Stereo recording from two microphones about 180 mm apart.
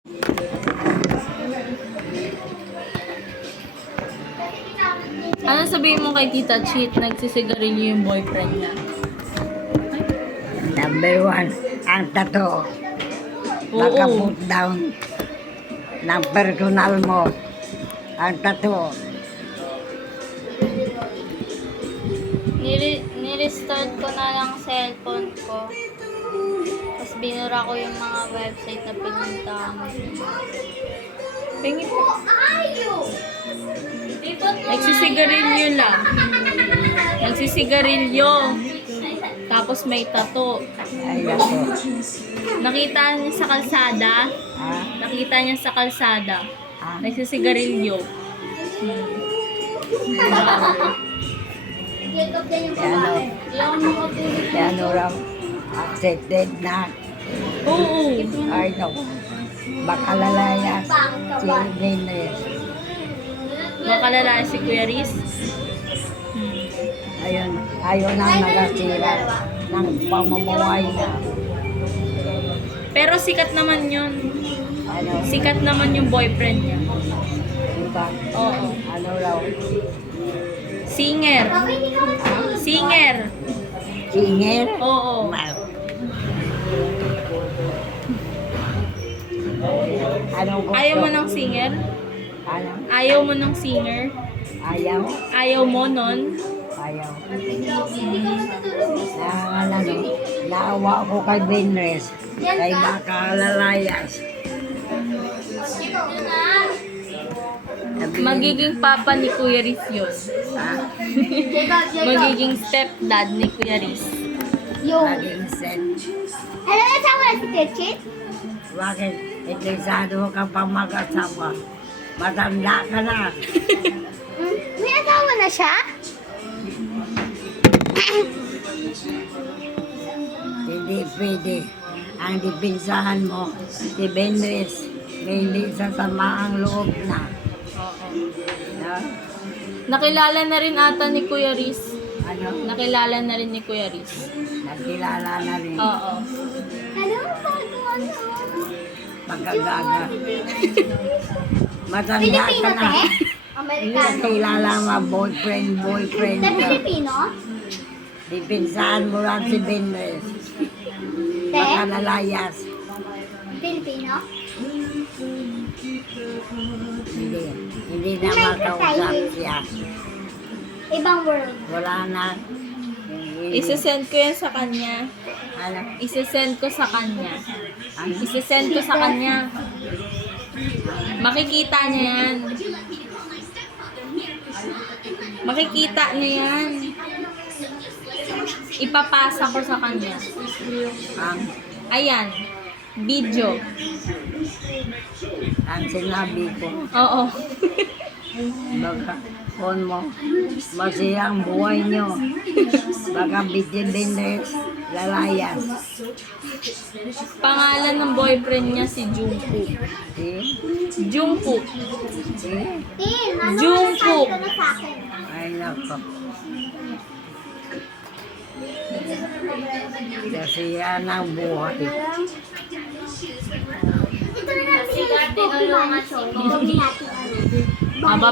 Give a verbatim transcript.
Ano sabihin mo kay Tita Cheat? Nagsisigarilyo yung boyfriend niya. Number one, ang totoo. Naka-put down ng personal mo. Ang totoo. Nire nirestart ko na lang cellphone ko. Tapos binura ko yung mga website na pinuntahan. Pingi po. Nagsisigarilyo lang. Nagsisigarilyo. Tapos may tato. Ay, ako. Nakita niya sa kalsada. Ha? Nakita niya sa kalsada. Ha? Nagsisigarilyo. Hmm. Ano? Ano raw? Accepted na. Oo. Ay, naku. Baka lalayas. Si Nines. Baka lalayas si Kuya Riz. Hmm. Ayun. Ayun ang nagasira ng pamumuhay na. Pero sikat naman yun. Ano? Sikat naman yung boyfriend niya. Sikat? Oo. Ano raw? Singer. Ah? Singer. Singer? Oo. Ayaw mo ng singer? Ano? Ayaw mo ng singer? Ayaw? Ayaw mo nun? Ayaw. Na, ano, naawa ko kay Benres. Kay baka lalayas. Magiging papa ni Kuya Riz yun. Ha? Magiging stepdad ni Kuya Riz. Magiging step. Hello, sama na si Techit? Bakit? Interesado ka pa mag-asawa. Matanda ka na. May asawa na siya? Hindi pwede. Ang dipinsahan mo, si Benres, may hindi sasamaang loob na. No? Nakilala na rin ata ni Kuya Riz. Ano? Nakilala na rin ni Kuya Riz. Nakilala na rin? Oo. Ano? Pagkagaga. Matanda ka na. Amerikano. Nakilala mo, boyfriend, boyfriend ka. Na Pilipino? Dipinsahan mo lang si Benres. Baka nalayas. Pilipino? Hindi. Hindi na makausap siya. Ibang world. Wala na. Isasend ko yan sa kanya. Ano? Isasend ko sa kanya. Ano? Isasend ko sa kanya. Makikita niya yan. Makikita niya yan. Ipapasa ko sa kanya. Ang? Ayan. Video. Ang sinabi ko. Oo. Baka, phone mo. Masirang buhay nyo. Baka bitibinders, lalayas. Pangalan ng boyfriend niya si Jungkook. Si? Jungkook. Si? Jungkook. Ay, nako. Kasi yan ang buhay. Kasi tinulungan si Kobe natin.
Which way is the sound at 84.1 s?
10° right (ahead or behind).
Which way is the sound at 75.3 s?
40° right (ahead or behind).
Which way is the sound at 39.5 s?
40° right (ahead or behind).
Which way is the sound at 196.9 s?
25° right (ahead or behind).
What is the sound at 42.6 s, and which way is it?
A woman's voice, 40° right (ahead or behind).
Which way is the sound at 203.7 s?
5° left (ahead or behind).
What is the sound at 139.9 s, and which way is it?
Speech, 20° right (ahead or behind).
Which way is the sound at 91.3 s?
40° right (ahead or behind).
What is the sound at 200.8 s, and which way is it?
Speech, 5° left (ahead or behind).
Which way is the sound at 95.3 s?
40° right (ahead or behind).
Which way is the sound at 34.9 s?
40° right (ahead or behind).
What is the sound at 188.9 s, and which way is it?
A woman's voice, 25° right (ahead or behind).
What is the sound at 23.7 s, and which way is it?
A woman's voice, 40° right (ahead or behind).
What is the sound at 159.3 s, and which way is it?
Speech, 10° right (ahead or behind).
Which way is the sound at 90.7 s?
40° right (ahead or behind).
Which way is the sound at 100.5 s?
20° right (ahead or behind).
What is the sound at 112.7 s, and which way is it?
A woman's voice, 35° right (ahead or behind).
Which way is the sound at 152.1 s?
5° right (ahead or behind).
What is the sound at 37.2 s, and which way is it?
A woman's voice, 45° right (ahead or behind).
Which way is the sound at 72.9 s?
40° right (ahead or behind).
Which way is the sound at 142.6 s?
25° right (ahead or behind).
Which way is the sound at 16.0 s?
Centre (ahead or behind).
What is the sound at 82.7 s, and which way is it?
A woman's voice, 40° right (ahead or behind).